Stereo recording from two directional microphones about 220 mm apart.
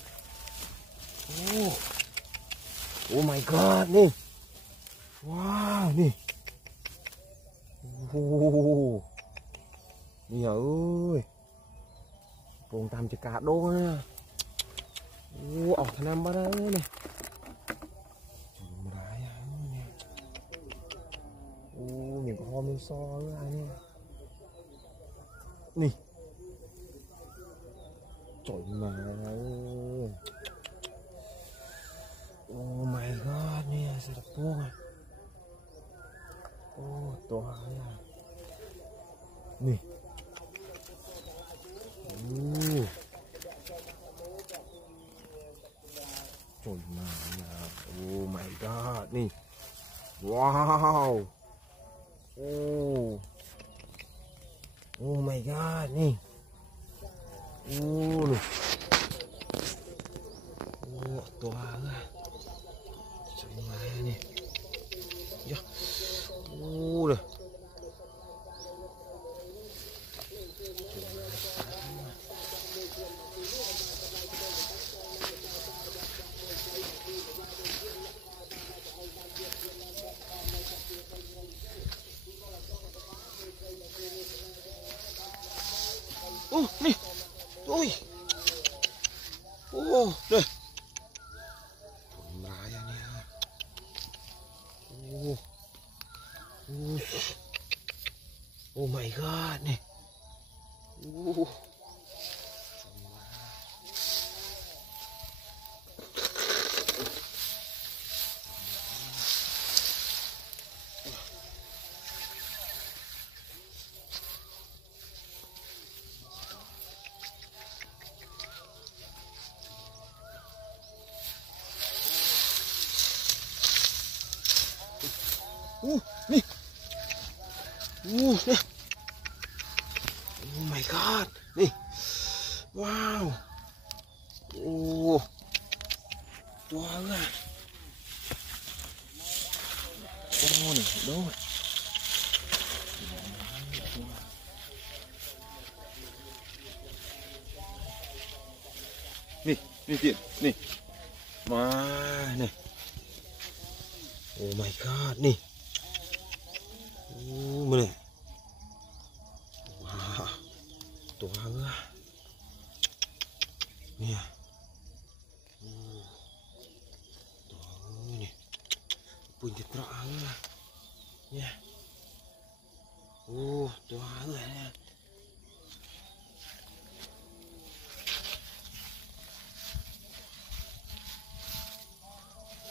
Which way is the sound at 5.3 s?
15° right (ahead or behind).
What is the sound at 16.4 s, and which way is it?
Crumpling, 10° left (ahead or behind).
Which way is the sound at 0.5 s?
35° right (ahead or behind).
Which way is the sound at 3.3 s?
15° right (ahead or behind).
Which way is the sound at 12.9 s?
10° right (ahead or behind).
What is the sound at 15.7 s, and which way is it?
Mantra, 25° right (ahead or behind).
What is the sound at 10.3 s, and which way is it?
Mantra, 20° right (ahead or behind).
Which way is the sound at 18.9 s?
25° right (ahead or behind).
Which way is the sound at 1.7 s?
25° right (ahead or behind).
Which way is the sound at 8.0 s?
20° right (ahead or behind).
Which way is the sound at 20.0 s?
20° right (ahead or behind).